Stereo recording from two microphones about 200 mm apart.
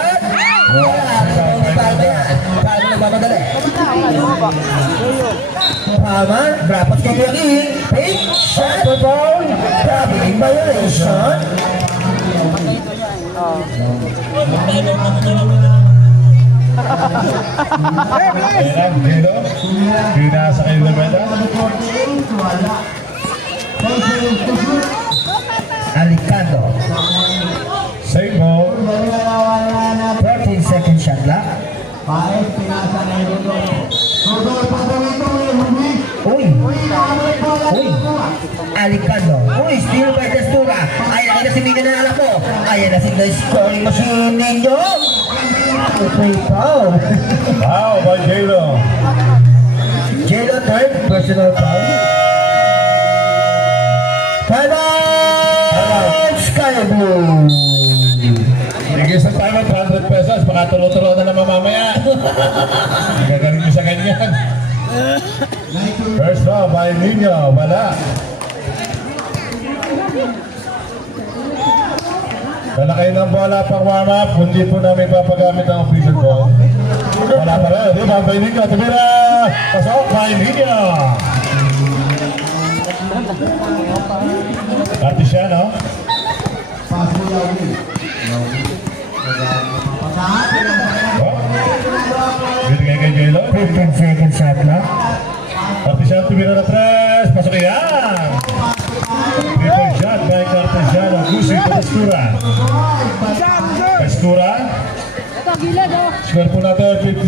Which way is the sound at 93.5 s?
50° right (ahead or behind).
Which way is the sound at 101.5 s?
25° left (ahead or behind).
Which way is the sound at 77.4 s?
25° right (ahead or behind).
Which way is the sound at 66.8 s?
20° right (ahead or behind).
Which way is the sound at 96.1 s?
55° right (ahead or behind).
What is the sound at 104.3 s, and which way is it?
A man's voice, 55° right (ahead or behind).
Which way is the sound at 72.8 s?
20° right (ahead or behind).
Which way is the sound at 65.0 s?
55° left (ahead or behind).